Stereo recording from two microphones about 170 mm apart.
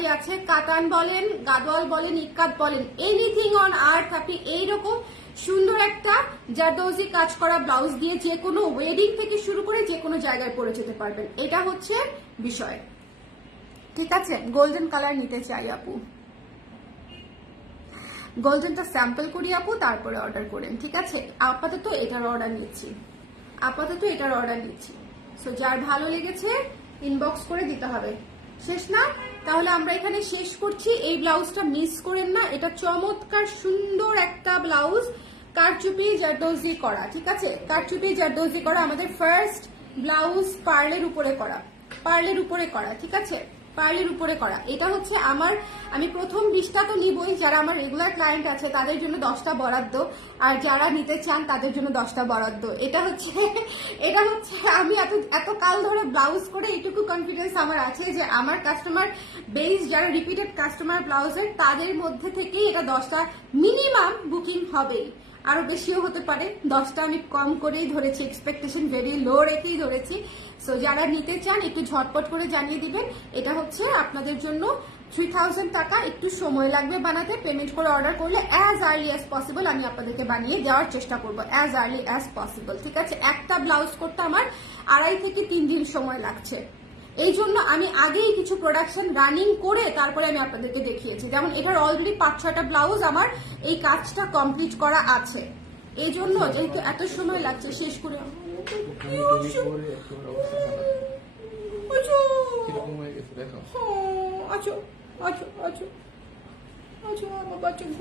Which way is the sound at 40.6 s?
20° right (ahead or behind).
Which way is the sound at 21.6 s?
20° right (ahead or behind).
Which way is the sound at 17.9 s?
20° right (ahead or behind).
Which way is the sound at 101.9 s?
30° right (ahead or behind).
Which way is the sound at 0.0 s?
20° right (ahead or behind).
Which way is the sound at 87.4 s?
25° right (ahead or behind).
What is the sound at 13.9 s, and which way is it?
A woman's voice, 15° right (ahead or behind).